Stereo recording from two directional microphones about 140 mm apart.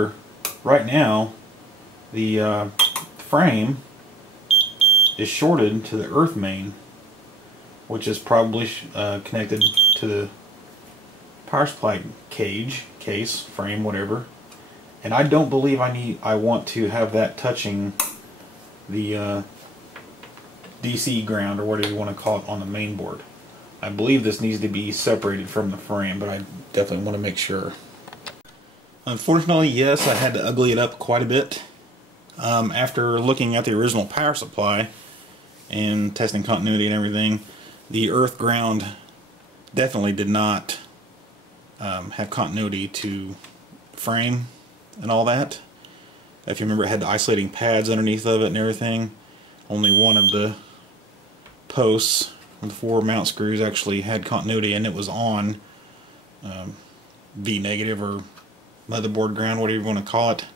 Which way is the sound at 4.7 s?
10° right (ahead or behind).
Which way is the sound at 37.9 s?
40° right (ahead or behind).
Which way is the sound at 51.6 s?
35° right (ahead or behind).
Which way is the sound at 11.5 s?
15° right (ahead or behind).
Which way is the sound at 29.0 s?
35° right (ahead or behind).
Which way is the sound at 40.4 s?
40° right (ahead or behind).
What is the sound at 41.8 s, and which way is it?
Speech, 40° right (ahead or behind).